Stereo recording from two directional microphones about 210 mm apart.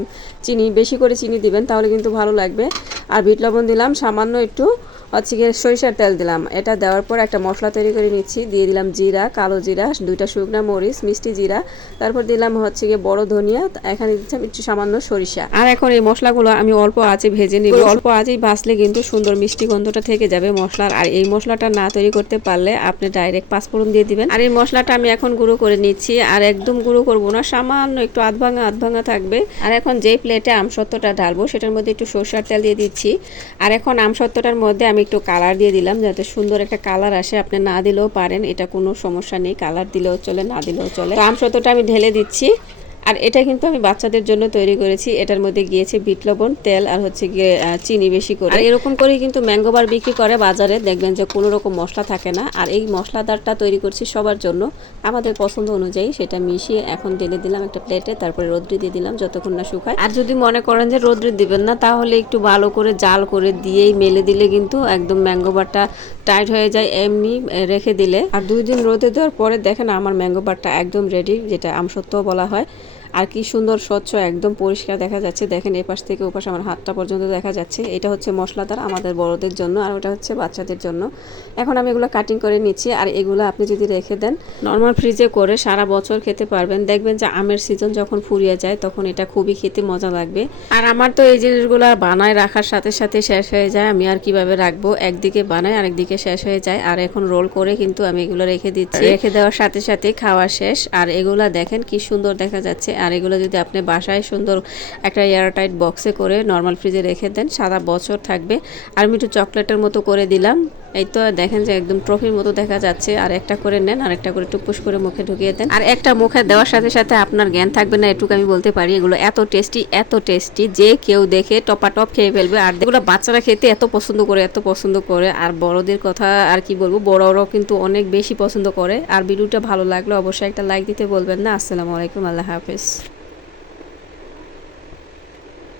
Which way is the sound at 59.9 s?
35° left (ahead or behind).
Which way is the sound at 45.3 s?
35° left (ahead or behind).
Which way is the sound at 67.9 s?
30° left (ahead or behind).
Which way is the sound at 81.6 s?
15° left (ahead or behind).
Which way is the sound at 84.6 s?
35° left (ahead or behind).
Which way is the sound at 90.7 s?
50° left (ahead or behind).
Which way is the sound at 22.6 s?
35° left (ahead or behind).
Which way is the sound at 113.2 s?
45° left (ahead or behind).